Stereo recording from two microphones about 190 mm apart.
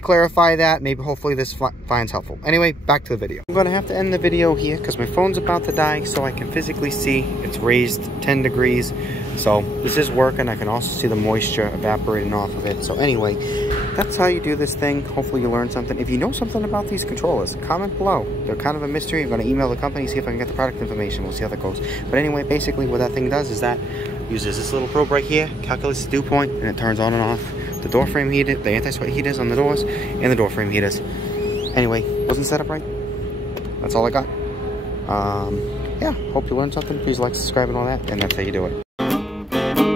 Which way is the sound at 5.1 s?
10° left (ahead or behind).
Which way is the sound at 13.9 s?
10° left (ahead or behind).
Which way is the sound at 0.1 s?
5° left (ahead or behind).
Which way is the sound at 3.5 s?
25° left (ahead or behind).